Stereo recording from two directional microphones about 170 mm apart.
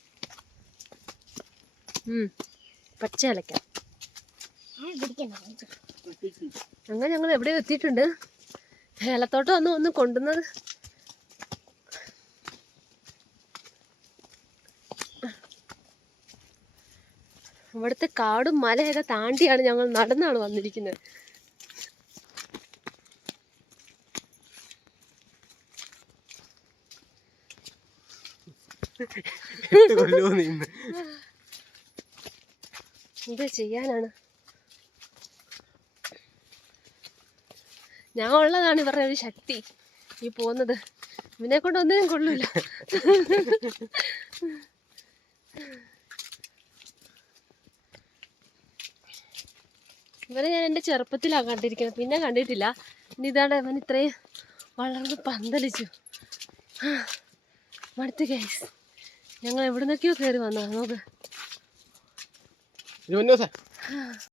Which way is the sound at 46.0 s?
15° right (ahead or behind).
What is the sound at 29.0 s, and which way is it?
Speech, 15° right (ahead or behind).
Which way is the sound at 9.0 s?
Centre (ahead or behind).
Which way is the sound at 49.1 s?
45° right (ahead or behind).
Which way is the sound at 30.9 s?
Centre (ahead or behind).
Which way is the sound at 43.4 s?
20° right (ahead or behind).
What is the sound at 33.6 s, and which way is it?
Speech, centre (ahead or behind).